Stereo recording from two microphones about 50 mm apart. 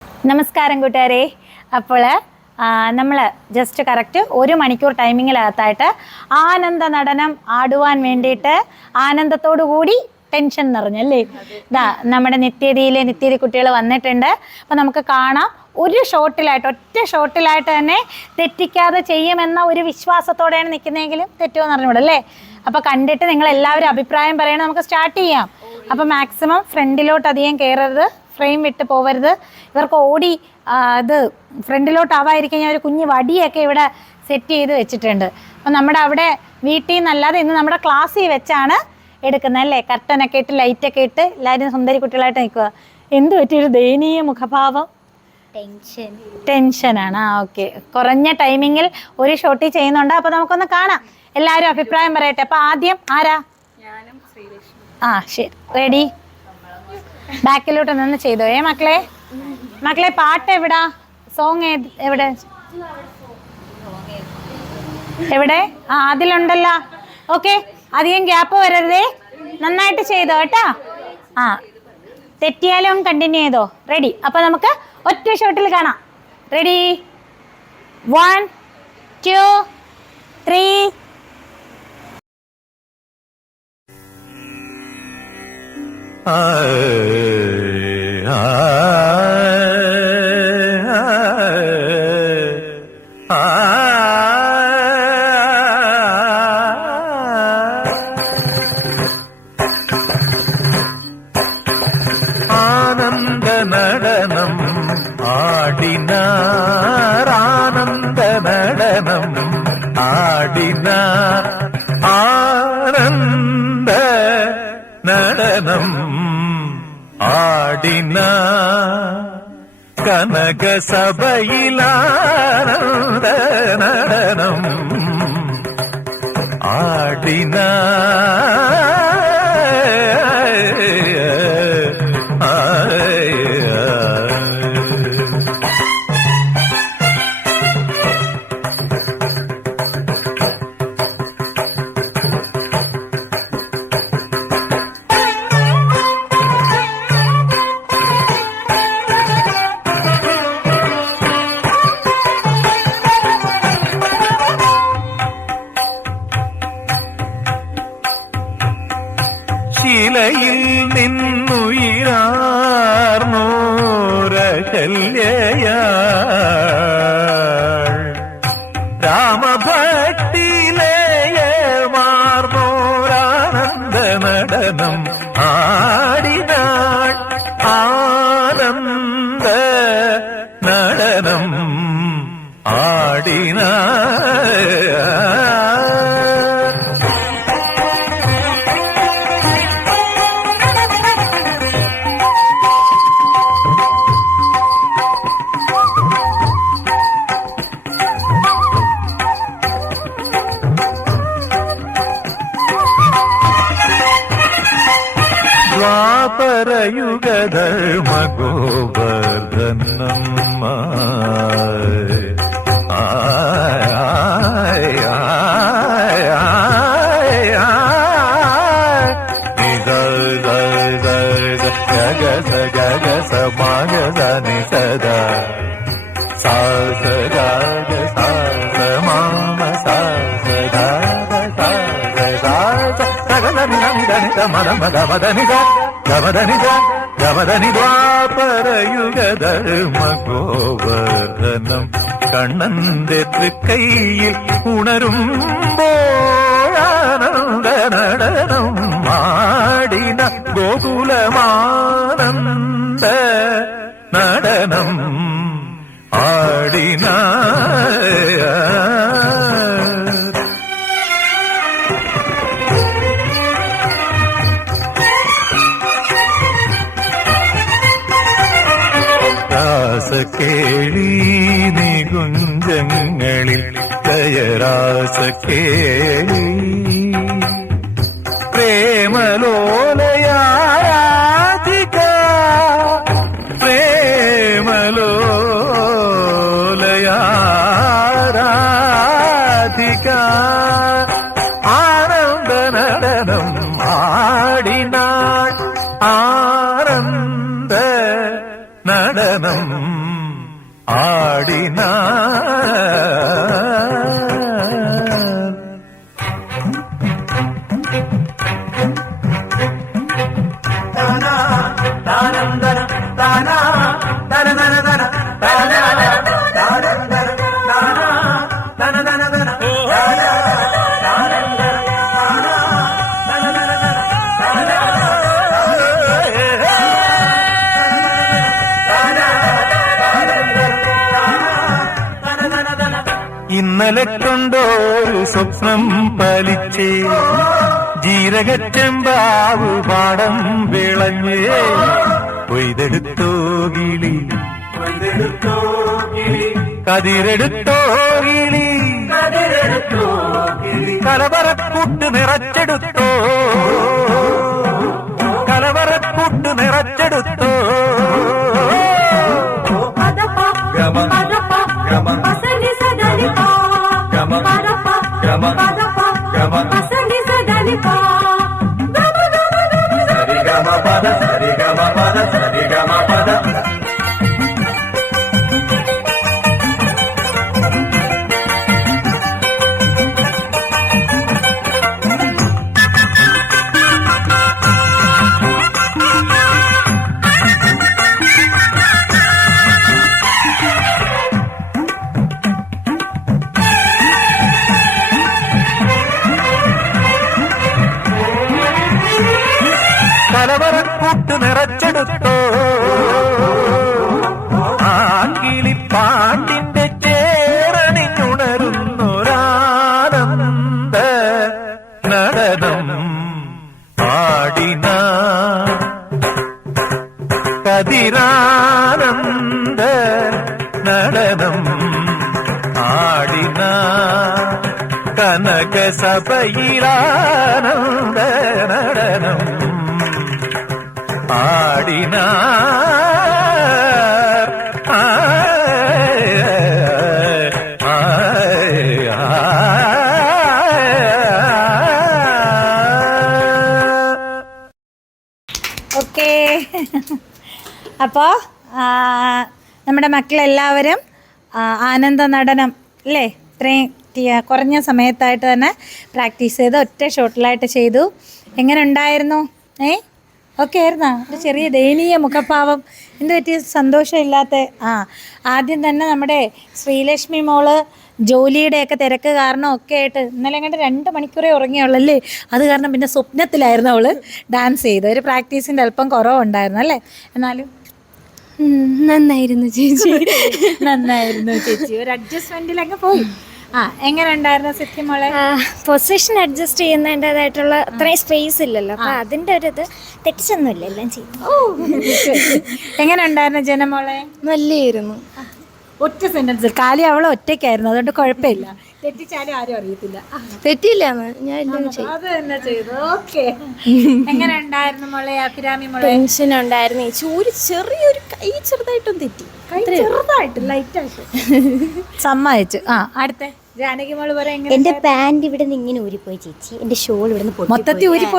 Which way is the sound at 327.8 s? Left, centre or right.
Left.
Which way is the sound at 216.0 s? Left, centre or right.
Left.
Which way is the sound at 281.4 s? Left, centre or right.
Left.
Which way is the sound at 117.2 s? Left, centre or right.
Left.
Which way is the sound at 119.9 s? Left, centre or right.
Left.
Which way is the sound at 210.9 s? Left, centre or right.
Left.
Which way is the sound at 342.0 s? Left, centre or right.
Left.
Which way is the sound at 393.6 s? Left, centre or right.
Left.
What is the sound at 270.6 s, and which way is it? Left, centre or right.
Music, left.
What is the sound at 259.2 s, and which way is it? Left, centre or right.
Music, left.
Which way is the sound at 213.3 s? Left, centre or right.
Left.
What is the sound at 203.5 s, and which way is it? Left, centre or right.
Music, left.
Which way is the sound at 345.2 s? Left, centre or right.
Left.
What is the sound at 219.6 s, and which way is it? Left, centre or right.
Mantra, left.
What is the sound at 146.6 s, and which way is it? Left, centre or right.
Music, left.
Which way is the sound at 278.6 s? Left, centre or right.
Left.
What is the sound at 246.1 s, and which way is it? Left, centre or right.
Carnatic music, left.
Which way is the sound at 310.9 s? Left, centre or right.
Left.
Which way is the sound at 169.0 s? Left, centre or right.
Left.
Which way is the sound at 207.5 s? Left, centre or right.
Left.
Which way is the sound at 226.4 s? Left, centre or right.
Left.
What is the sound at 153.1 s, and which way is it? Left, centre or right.
Music, left.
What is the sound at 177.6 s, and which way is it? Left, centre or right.
Music, left.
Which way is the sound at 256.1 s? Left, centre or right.
Left.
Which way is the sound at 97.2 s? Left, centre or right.
Left.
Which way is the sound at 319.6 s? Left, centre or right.
Left.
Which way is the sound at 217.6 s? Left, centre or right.
Left.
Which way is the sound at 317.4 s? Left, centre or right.
Left.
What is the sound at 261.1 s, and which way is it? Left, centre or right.
Music, left.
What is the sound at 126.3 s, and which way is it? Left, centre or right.
Music, left.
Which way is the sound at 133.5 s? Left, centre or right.
Left.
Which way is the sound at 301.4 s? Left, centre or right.
Left.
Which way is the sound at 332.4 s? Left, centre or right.
Left.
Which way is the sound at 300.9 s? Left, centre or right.
Left.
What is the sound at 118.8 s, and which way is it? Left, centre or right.
Music, left.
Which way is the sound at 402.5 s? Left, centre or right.
Left.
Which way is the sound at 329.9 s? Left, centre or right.
Left.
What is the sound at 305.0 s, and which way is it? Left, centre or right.
Music, left.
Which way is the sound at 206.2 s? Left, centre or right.
Left.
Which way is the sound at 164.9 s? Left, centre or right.
Left.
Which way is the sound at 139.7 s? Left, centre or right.
Left.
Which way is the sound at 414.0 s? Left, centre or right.
Left.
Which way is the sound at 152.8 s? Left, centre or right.
Left.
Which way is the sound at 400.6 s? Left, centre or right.
Left.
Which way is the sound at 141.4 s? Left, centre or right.
Left.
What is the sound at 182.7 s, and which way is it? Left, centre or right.
Carnatic music, left.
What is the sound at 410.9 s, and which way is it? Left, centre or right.
Music, left.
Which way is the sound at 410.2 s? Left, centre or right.
Left.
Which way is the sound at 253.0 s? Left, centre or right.
Left.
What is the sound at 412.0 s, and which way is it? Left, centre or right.
Carnatic music, left.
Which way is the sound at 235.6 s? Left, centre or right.
Left.